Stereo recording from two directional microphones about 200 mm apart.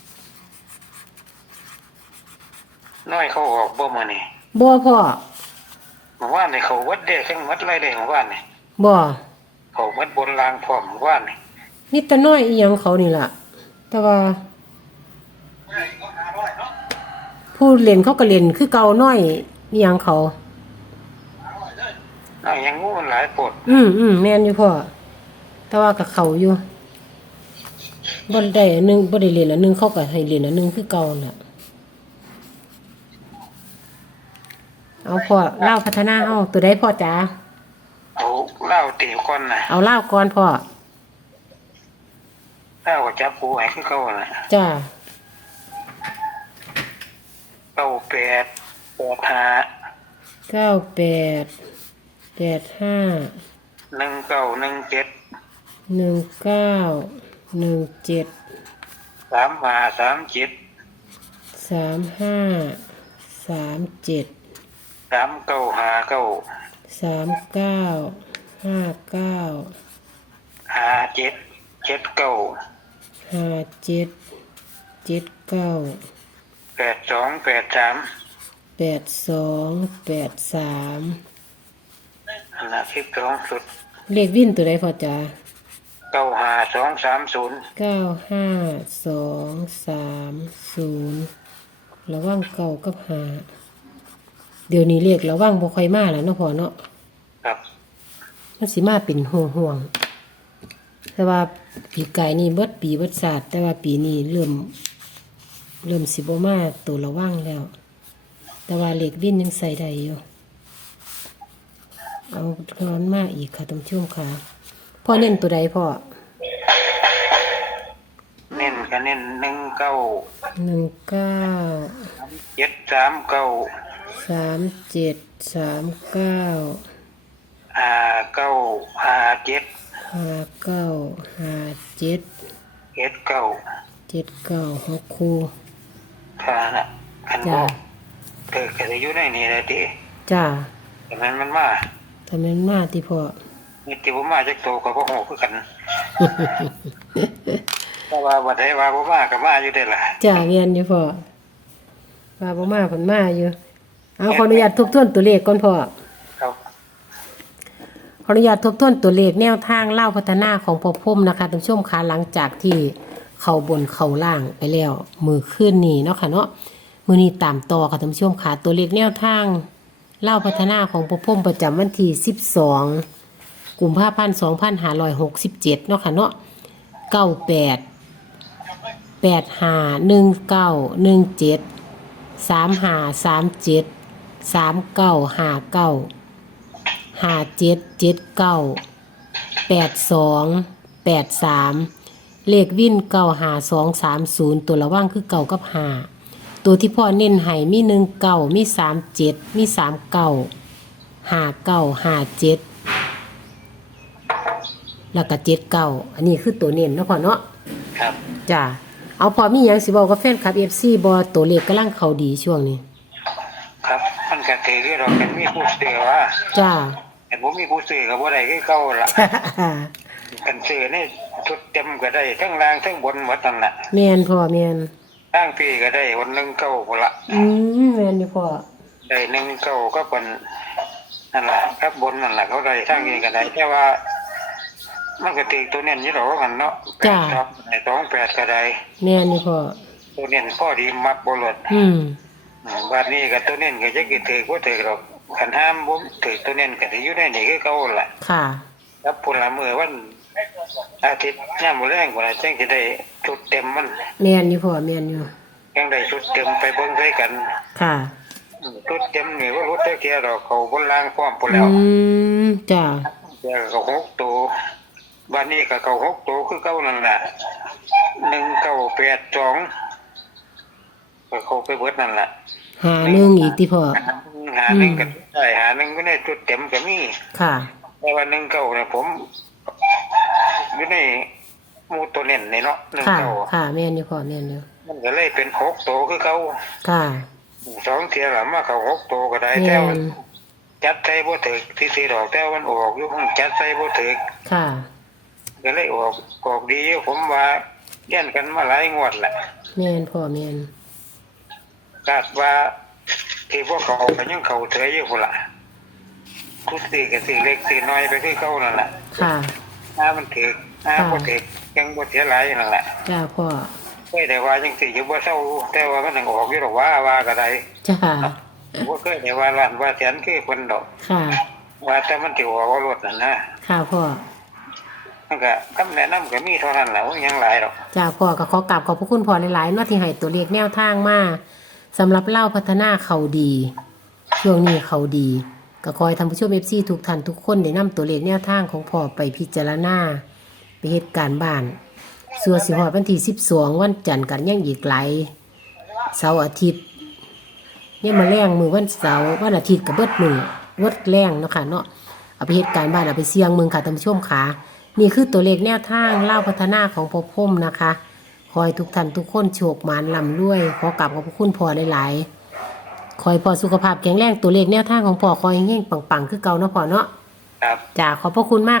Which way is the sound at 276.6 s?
10° right (ahead or behind).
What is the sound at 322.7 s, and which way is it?
Speech, 10° right (ahead or behind).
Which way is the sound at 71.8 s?
10° right (ahead or behind).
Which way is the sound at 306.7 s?
10° right (ahead or behind).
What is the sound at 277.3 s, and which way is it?
A woman's voice, 15° left (ahead or behind).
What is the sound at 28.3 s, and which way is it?
A woman's voice, 25° left (ahead or behind).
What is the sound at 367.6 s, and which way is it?
Speech, 10° right (ahead or behind).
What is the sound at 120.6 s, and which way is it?
Speech, 40° left (ahead or behind).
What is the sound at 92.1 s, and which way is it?
Speech, 35° left (ahead or behind).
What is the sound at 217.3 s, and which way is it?
Speech, 10° right (ahead or behind).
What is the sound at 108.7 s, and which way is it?
Speech, 30° left (ahead or behind).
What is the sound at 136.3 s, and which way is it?
Speech, 10° right (ahead or behind).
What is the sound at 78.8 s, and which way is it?
Speech, 35° left (ahead or behind).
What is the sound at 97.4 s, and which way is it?
Speech, 10° right (ahead or behind).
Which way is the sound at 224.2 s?
20° left (ahead or behind).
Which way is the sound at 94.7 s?
35° left (ahead or behind).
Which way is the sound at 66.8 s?
35° left (ahead or behind).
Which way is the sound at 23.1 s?
5° right (ahead or behind).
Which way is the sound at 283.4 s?
20° left (ahead or behind).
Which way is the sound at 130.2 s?
35° left (ahead or behind).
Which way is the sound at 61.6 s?
35° left (ahead or behind).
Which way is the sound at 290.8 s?
10° right (ahead or behind).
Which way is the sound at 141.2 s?
10° right (ahead or behind).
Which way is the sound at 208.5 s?
10° left (ahead or behind).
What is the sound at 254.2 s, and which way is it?
A woman's voice, 15° left (ahead or behind).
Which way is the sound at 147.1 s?
25° left (ahead or behind).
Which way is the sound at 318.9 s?
10° right (ahead or behind).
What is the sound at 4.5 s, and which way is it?
A woman's voice, 25° left (ahead or behind).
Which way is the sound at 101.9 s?
20° left (ahead or behind).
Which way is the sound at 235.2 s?
10° right (ahead or behind).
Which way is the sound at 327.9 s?
15° left (ahead or behind).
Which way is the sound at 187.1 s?
25° left (ahead or behind).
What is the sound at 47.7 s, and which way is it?
Speech, 10° right (ahead or behind).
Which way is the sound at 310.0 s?
10° right (ahead or behind).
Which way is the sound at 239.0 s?
20° left (ahead or behind).